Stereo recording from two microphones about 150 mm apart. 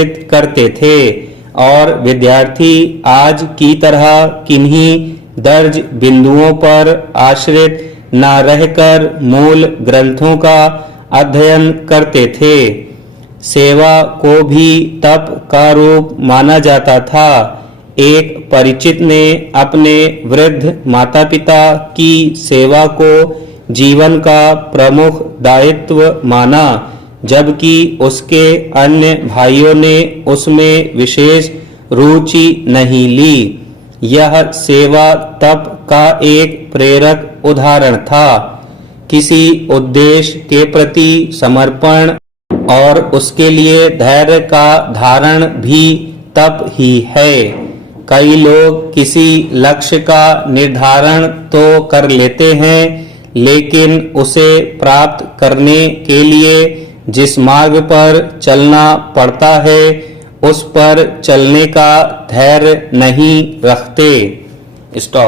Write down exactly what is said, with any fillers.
करते थे और विद्यार्थी आज की तरह किन्हीं दर्ज बिंदुओं पर आश्रित न रहकर मूल ग्रंथों का अध्ययन करते थे। सेवा को भी तप का रूप माना जाता था। एक परिचित ने अपने वृद्ध माता पिता की सेवा को जीवन का प्रमुख दायित्व माना, जबकि उसके अन्य भाइयों ने उसमें विशेष रुचि नहीं ली। यह सेवा तप का एक प्रेरक उदाहरण था। किसी उद्देश्य के प्रति समर्पण और उसके लिए धैर्य का धारण भी तप ही है। कई लोग किसी लक्ष्य का निर्धारण तो कर लेते हैं, लेकिन उसे प्राप्त करने के लिए जिस मार्ग पर चलना पड़ता है उस पर चलने का धैर्य नहीं रखते। स्टॉप।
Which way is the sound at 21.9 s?
35° right (ahead or behind).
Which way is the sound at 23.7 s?
40° right (ahead or behind).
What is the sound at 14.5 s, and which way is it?
A man's voice, 35° right (ahead or behind).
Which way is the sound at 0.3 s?
35° right (ahead or behind).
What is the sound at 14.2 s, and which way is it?
Mantra, 60° right (ahead or behind).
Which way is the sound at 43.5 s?
35° right (ahead or behind).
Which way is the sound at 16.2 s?
35° right (ahead or behind).